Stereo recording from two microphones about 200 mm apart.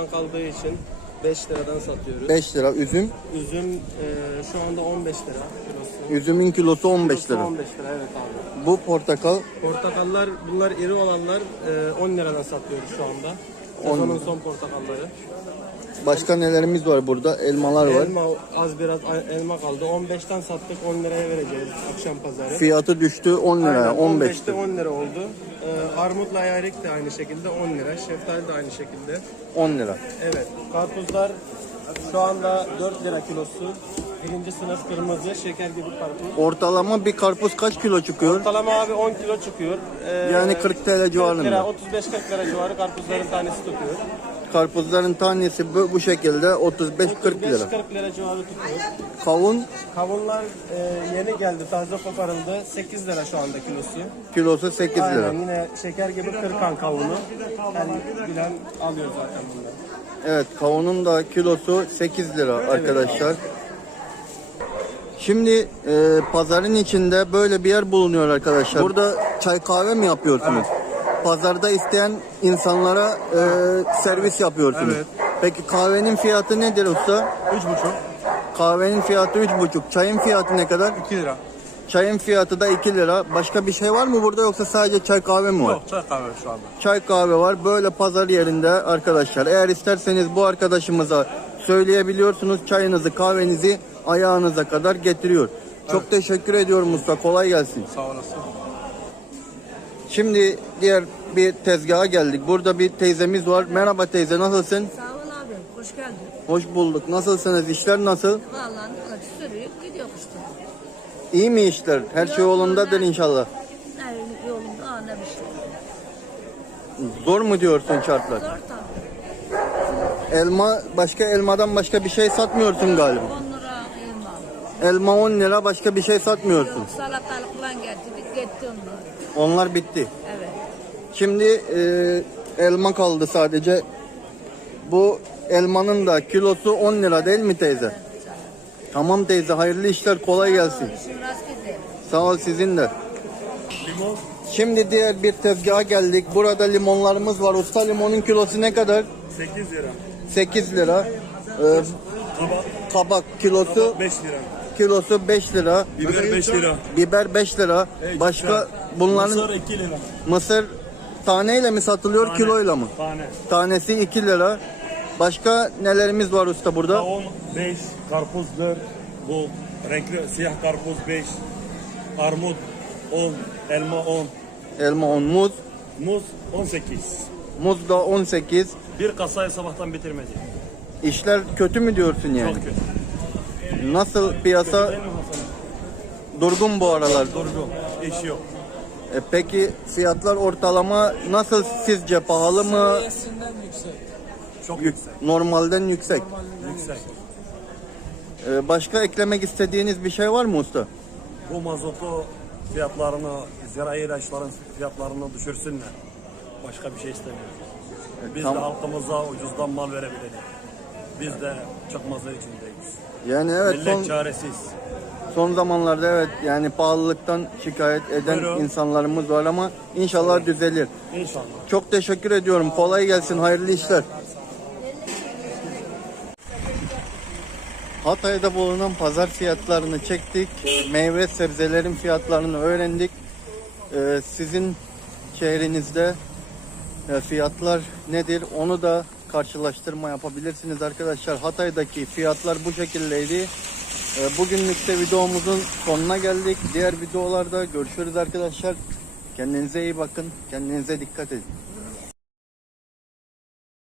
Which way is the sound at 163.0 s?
5° left (ahead or behind).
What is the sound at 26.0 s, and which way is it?
Speech, 55° left (ahead or behind).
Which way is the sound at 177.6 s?
10° left (ahead or behind).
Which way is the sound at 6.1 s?
20° left (ahead or behind).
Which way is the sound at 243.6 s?
30° right (ahead or behind).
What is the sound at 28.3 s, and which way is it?
Speech, 70° left (ahead or behind).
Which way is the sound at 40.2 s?
10° left (ahead or behind).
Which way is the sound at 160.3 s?
5° left (ahead or behind).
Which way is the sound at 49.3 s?
15° left (ahead or behind).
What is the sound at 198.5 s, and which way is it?
Speech, 10° left (ahead or behind).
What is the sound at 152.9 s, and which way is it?
A man's voice, 20° left (ahead or behind).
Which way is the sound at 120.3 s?
15° left (ahead or behind).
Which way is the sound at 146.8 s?
20° left (ahead or behind).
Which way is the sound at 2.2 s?
20° left (ahead or behind).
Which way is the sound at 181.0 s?
10° left (ahead or behind).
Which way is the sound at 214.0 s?
Centre (ahead or behind).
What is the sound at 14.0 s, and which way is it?
Speech, 40° left (ahead or behind).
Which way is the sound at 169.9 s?
55° right (ahead or behind).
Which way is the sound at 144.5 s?
10° left (ahead or behind).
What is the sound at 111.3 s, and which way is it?
A man's voice, 10° left (ahead or behind).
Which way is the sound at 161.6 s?
15° left (ahead or behind).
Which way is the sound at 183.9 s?
10° left (ahead or behind).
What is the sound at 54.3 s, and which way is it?
Speech, 10° left (ahead or behind).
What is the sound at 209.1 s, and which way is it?
A man's voice, 10° right (ahead or behind).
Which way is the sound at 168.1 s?
15° right (ahead or behind).